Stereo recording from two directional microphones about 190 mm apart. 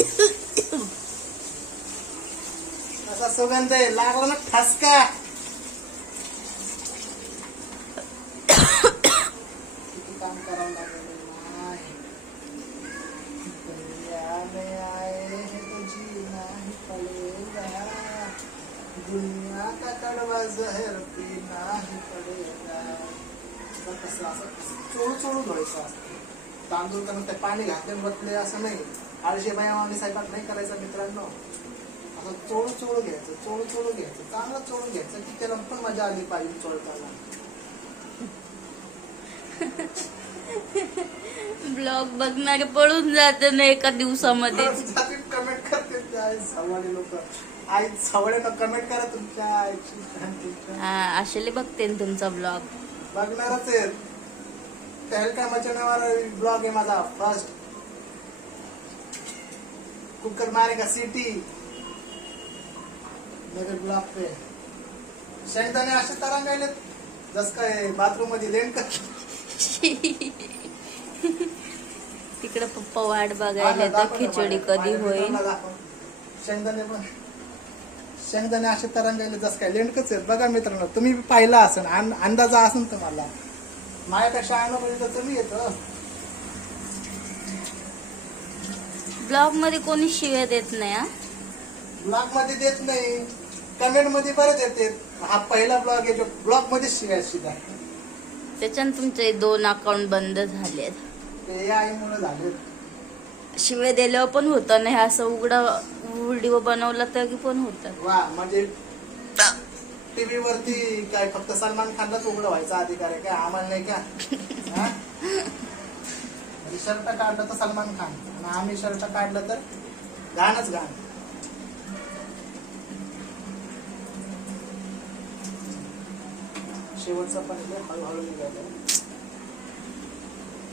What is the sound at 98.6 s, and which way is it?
A woman's voice, 5° right (ahead or behind).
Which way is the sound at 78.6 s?
45° left (ahead or behind).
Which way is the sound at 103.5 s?
5° right (ahead or behind).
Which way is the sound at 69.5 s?
5° right (ahead or behind).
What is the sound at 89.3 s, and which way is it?
A woman's voice, 5° right (ahead or behind).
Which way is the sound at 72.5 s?
10° right (ahead or behind).